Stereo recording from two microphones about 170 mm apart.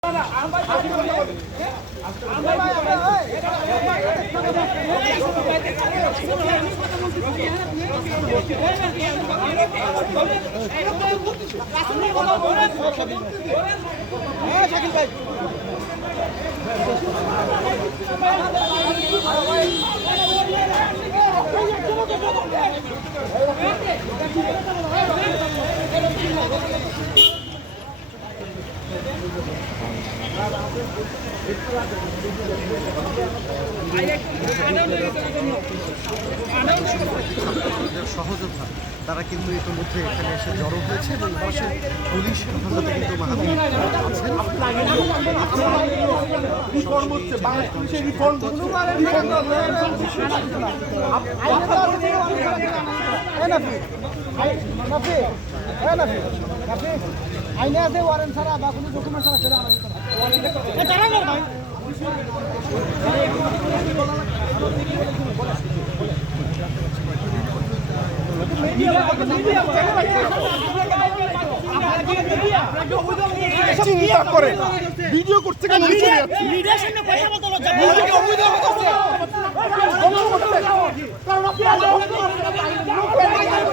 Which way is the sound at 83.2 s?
35° right (ahead or behind).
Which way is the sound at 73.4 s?
40° right (ahead or behind).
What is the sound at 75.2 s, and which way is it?
Speech, 40° right (ahead or behind).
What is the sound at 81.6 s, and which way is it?
Speech, 30° right (ahead or behind).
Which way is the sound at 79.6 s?
25° right (ahead or behind).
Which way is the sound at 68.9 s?
35° right (ahead or behind).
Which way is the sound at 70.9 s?
35° right (ahead or behind).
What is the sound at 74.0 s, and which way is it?
Speech, 25° right (ahead or behind).